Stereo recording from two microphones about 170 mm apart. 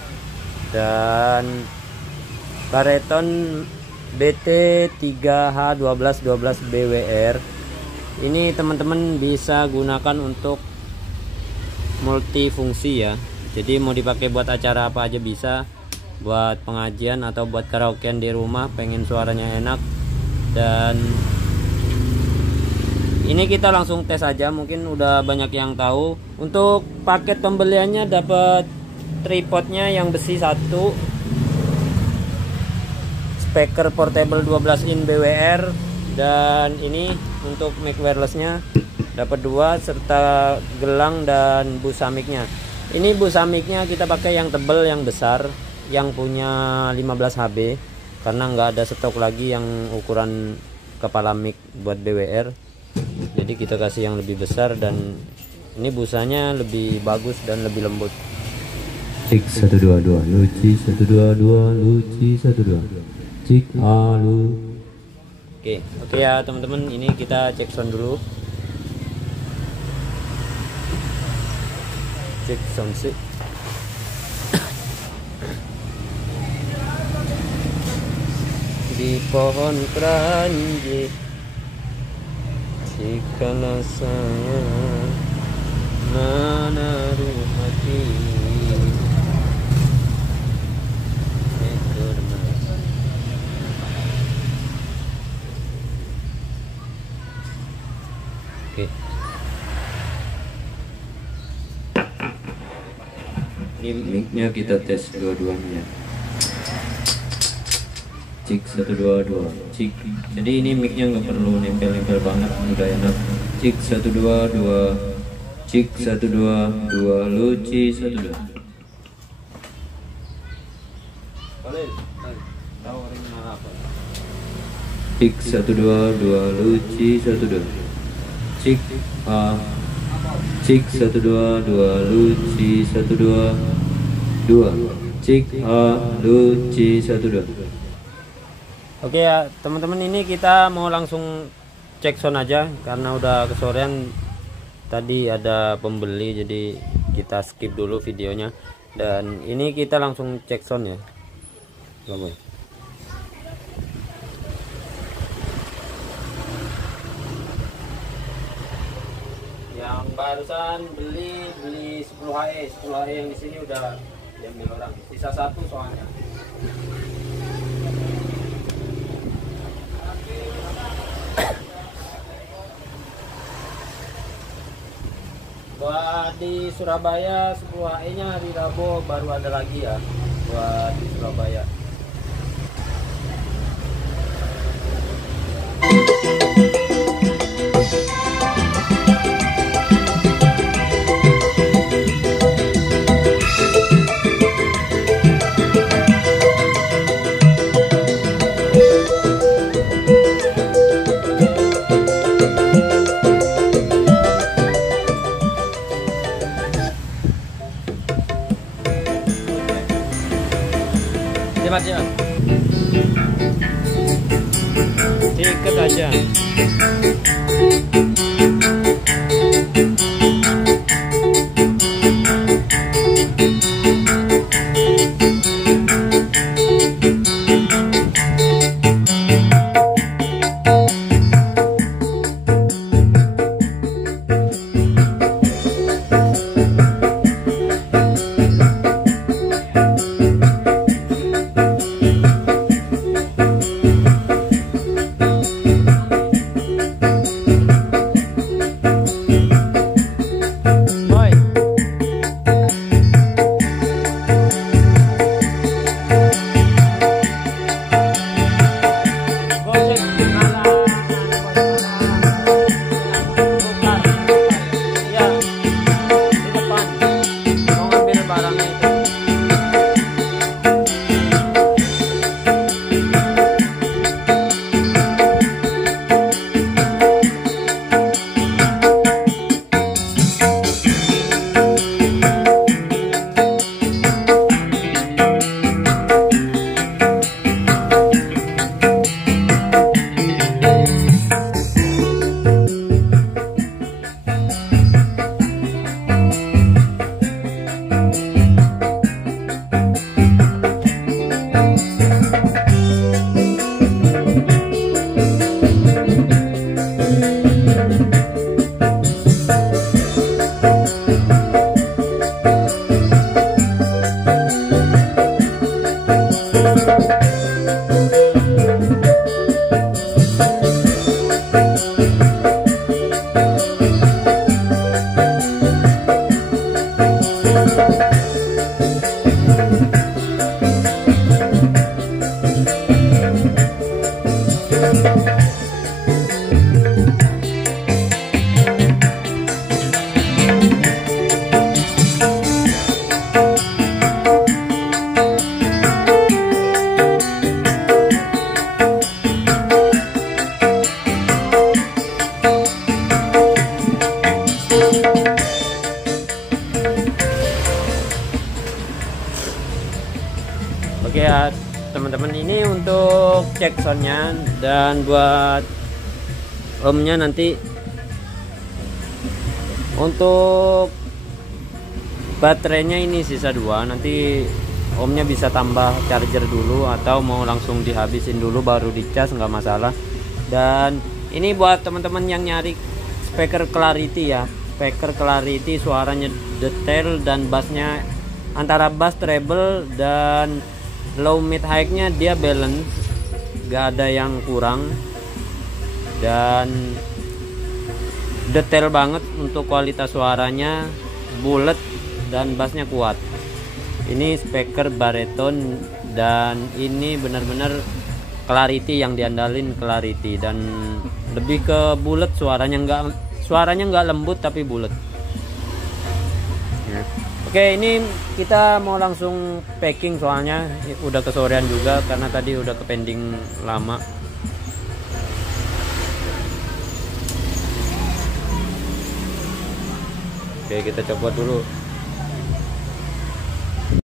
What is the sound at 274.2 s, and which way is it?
Music, 5° right (ahead or behind).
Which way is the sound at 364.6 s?
Centre (ahead or behind).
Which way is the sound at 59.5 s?
5° left (ahead or behind).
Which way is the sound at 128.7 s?
5° right (ahead or behind).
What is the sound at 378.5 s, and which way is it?
Speech, 15° right (ahead or behind).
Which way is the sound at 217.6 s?
5° right (ahead or behind).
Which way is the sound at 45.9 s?
20° right (ahead or behind).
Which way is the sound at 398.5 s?
5° right (ahead or behind).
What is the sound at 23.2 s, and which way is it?
Speech, 30° right (ahead or behind).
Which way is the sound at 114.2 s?
Centre (ahead or behind).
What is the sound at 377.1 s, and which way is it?
Speech, centre (ahead or behind).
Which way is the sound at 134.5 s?
Centre (ahead or behind).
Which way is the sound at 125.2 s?
Centre (ahead or behind).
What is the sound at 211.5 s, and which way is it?
Speech, centre (ahead or behind).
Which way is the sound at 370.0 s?
20° right (ahead or behind).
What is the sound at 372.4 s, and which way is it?
Speech, 10° right (ahead or behind).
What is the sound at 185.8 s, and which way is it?
Music, centre (ahead or behind).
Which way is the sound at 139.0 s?
20° right (ahead or behind).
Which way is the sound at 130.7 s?
Centre (ahead or behind).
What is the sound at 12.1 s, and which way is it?
Speech, 25° right (ahead or behind).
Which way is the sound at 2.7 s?
15° right (ahead or behind).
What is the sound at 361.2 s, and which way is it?
Music, 10° right (ahead or behind).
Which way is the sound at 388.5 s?
15° right (ahead or behind).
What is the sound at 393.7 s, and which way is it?
Speech, 10° right (ahead or behind).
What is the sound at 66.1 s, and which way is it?
Speech, 25° right (ahead or behind).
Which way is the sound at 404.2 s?
10° right (ahead or behind).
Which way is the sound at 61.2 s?
25° left (ahead or behind).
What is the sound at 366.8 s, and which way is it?
Speech, centre (ahead or behind).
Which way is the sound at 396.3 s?
10° right (ahead or behind).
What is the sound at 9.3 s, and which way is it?
Speech, 25° right (ahead or behind).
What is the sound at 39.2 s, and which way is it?
Speech, 10° right (ahead or behind).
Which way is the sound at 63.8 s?
30° left (ahead or behind).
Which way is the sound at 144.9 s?
15° right (ahead or behind).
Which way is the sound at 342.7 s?
5° right (ahead or behind).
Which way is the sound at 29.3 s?
5° right (ahead or behind).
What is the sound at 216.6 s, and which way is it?
Music, 70° right (ahead or behind).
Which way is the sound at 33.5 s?
15° right (ahead or behind).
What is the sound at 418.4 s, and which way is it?
A man's voice, 20° right (ahead or behind).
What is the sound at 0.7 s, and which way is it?
Speech, 15° right (ahead or behind).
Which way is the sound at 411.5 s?
10° right (ahead or behind).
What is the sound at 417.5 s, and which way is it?
A man's voice, 10° right (ahead or behind).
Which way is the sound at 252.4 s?
10° left (ahead or behind).